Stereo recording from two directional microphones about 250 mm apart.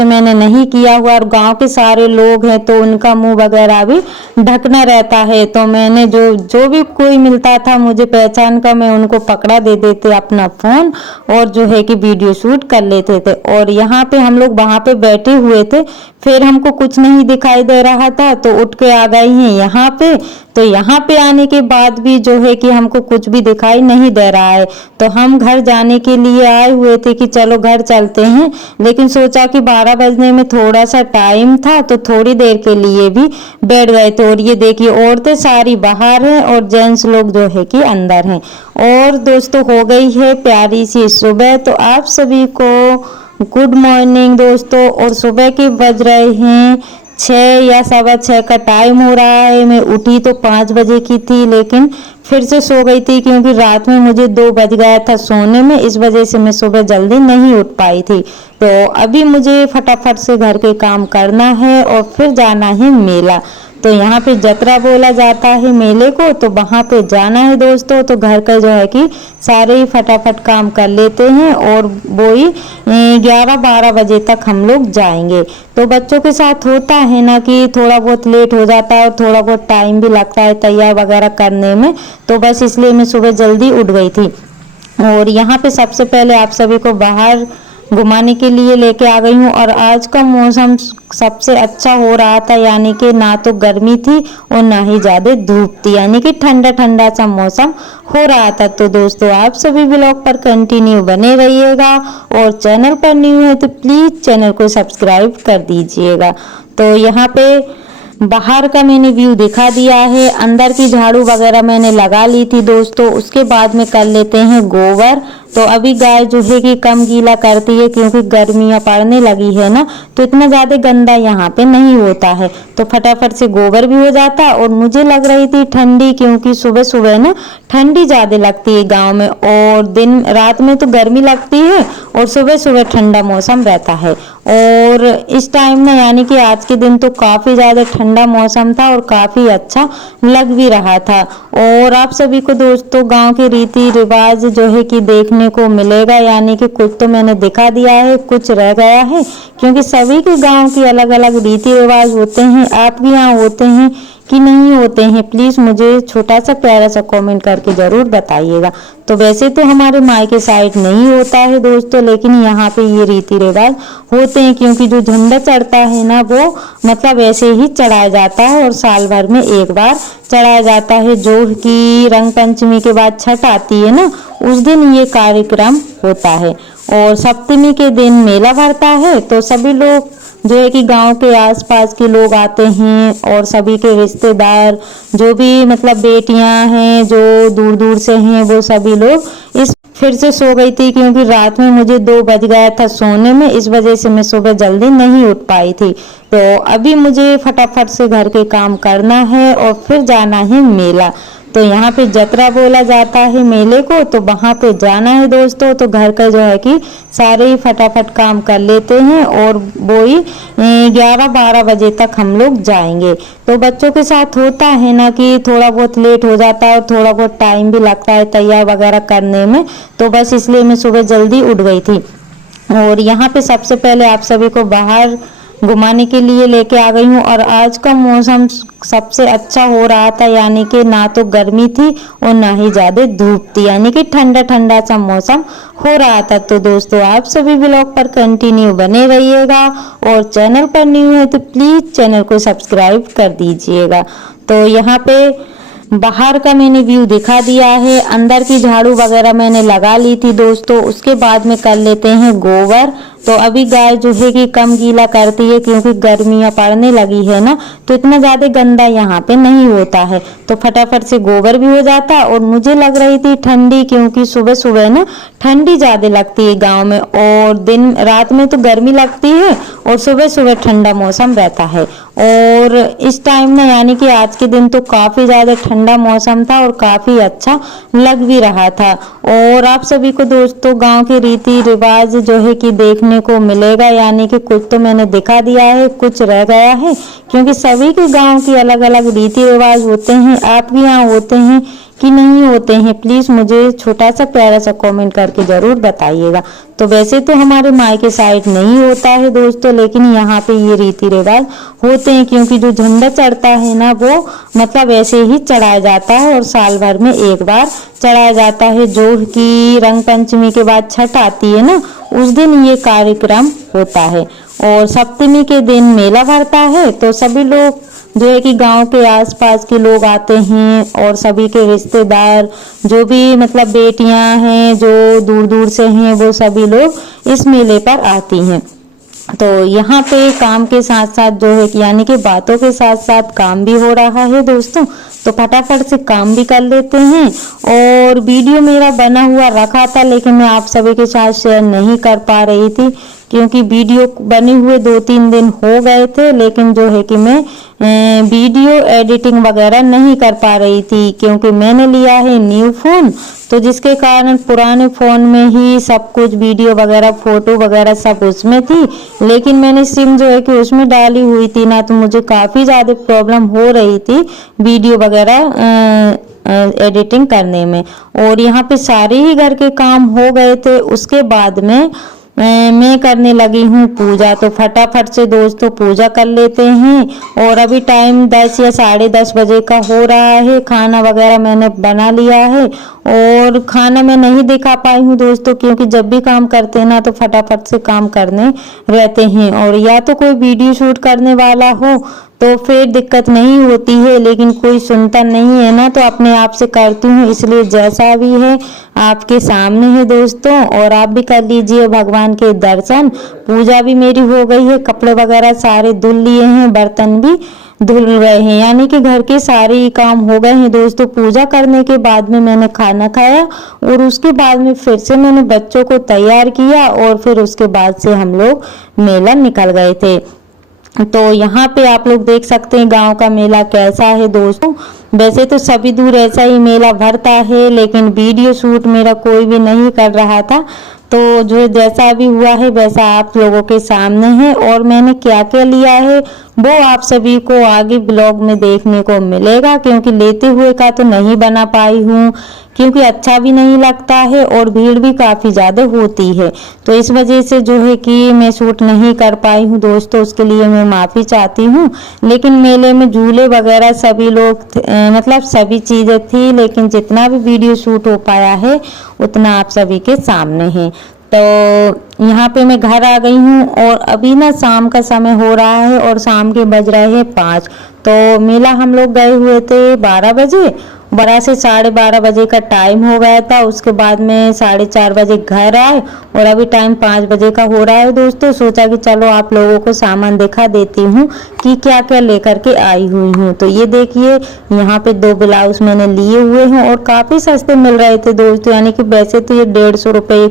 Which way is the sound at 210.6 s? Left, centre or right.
Right.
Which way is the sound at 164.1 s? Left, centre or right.
Right.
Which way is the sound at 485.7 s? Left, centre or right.
Centre.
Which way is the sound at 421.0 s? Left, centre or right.
Right.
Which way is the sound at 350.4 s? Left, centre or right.
Right.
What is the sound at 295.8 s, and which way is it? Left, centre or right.
Speech, right.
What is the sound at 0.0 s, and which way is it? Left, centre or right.
Speech, right.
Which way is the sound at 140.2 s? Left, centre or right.
Right.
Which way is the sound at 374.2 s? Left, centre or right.
Right.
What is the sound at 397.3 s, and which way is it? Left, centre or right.
Speech, right.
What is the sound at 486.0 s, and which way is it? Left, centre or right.
A woman's voice, right.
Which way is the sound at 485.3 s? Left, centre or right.
Right.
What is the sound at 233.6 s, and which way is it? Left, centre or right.
Speech, right.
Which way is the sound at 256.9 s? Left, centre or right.
Right.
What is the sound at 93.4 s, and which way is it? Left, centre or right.
Speech, right.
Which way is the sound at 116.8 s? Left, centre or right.
Right.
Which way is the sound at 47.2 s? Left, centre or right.
Right.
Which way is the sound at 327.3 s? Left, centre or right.
Right.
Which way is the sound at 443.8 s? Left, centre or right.
Right.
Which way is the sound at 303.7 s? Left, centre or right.
Right.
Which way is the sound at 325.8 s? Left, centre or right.
Right.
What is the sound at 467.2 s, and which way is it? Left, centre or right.
A woman's voice, right.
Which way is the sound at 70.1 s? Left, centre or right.
Right.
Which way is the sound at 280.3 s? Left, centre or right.
Right.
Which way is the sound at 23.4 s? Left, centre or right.
Right.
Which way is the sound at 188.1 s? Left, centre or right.
Right.